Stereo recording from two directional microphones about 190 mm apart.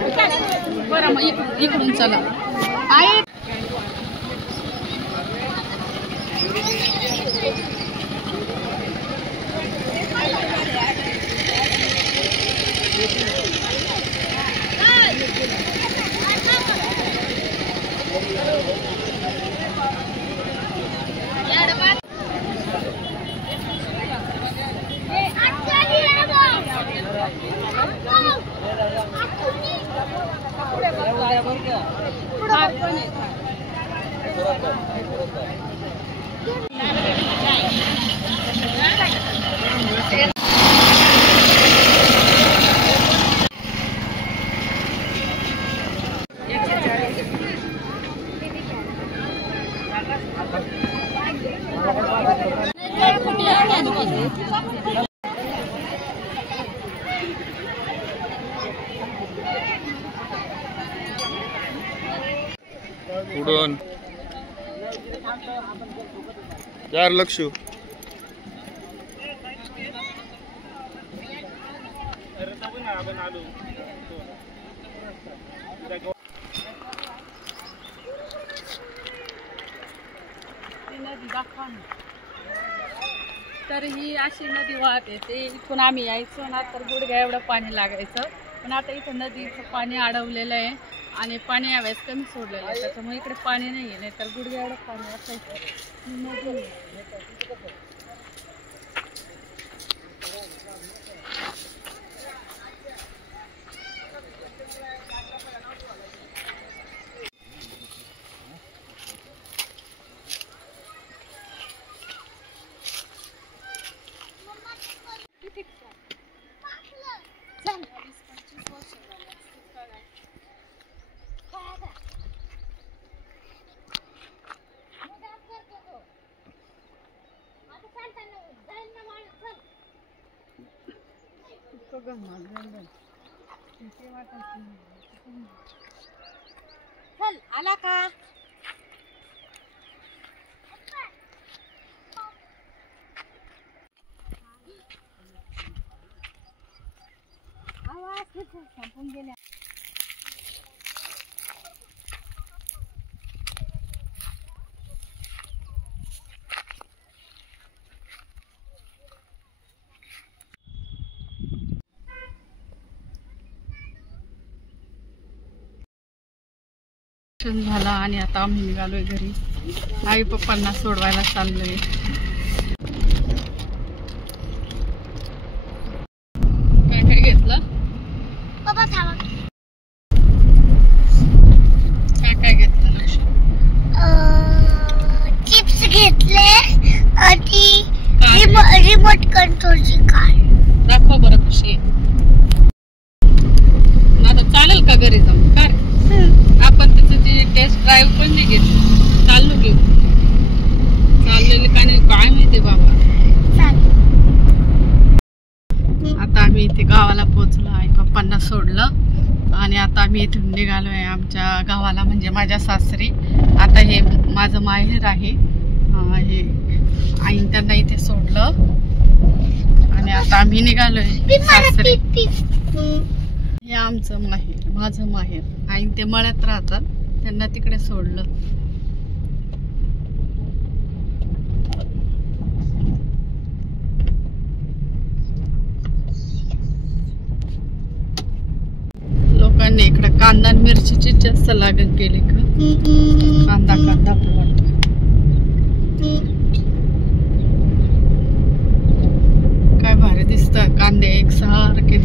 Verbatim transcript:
बरं मग इकडून इकडून चला आई उडून चार लक्ष तर ही अशी नदी वाहत येते. इथून आम्ही यायचो ना तर गुडघ्या एवढं पाणी लागायचं, पण आता इथं नदीचं पाणी अडवलेलं आहे आणि पाणी यावेळेस कमी सोडलेलं आहे, त्याच्यामुळे इकडे पाणी नाही आहे, नाही तर गुडघ्या एवढं पाणी असायचं. नदी चल आला का आवाज संपून गेल्या. झाला आणि आता आम्ही निघालोय घरी. आई पप्पांना सोडवायला चाललोय. काय काय घेतलं पप्पा थांबा. काय काय घेतलं लक्ष? चिप्स घेतले आणि रिमोट कंट्रोलची कार. दाखवा बरं कशी आहे. आता चालेल का घरी जाऊन कार? आपण त्याची टेस्ट ड्राईव्ह पण नाही घेतली. चाललो घेऊ चाललेले का नाही काय माहिती बाबा. आता आम्ही इथे गावाला पोहोचलो आहे. पप्पांना सोडलं आणि आता आम्ही इथून निघालो आहे आमच्या गावाला, म्हणजे माझ्या सासरी. आता हे माझं माहेर आहे. हे आईने त्यांना इथे सोडलं आणि आता आम्ही निघालोय सासरी. हे आमचं माहेर, माझं माहेर. आई ते मळ्यात राहतात, त्यांना तिकडे सोडलं. लोकांनी इकडे कांदा मिरचीची जास्त लागण केली का? कांदा कांदा प्लॉट. काय भारी दिसत कांदे एकसारखे.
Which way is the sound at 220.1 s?
Centre (ahead or behind).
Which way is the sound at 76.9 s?
10° right (ahead or behind).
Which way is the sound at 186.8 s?
10° left (ahead or behind).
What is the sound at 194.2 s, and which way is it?
Vehicle, 30° right (ahead or behind).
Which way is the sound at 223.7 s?
20° right (ahead or behind).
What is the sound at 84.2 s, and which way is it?
Speech, 55° right (ahead or behind).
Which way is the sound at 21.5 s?
25° left (ahead or behind).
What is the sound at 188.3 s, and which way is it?
Vehicle, 10° left (ahead or behind).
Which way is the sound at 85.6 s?
20° right (ahead or behind).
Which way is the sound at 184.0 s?
Centre (ahead or behind).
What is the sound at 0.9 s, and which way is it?
Chatter, 10° right (ahead or behind).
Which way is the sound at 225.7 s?
10° right (ahead or behind).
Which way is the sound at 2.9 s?
45° right (ahead or behind).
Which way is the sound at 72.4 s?
20° right (ahead or behind).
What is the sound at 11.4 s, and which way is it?
Vehicle, 65° left (ahead or behind).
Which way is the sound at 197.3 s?
25° right (ahead or behind).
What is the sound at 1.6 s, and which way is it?
Speech, 35° right (ahead or behind).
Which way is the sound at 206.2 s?
Centre (ahead or behind).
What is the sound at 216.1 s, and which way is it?
A woman's voice, 40° right (ahead or behind).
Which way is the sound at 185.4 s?
5° left (ahead or behind).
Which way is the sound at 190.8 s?
35° right (ahead or behind).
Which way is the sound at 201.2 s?
35° right (ahead or behind).